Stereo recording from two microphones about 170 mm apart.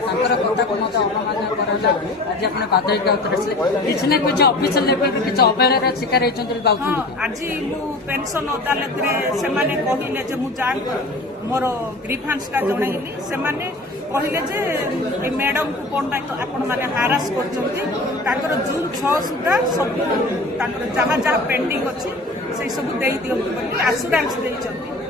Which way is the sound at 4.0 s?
65° left (ahead or behind).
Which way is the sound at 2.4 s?
70° left (ahead or behind).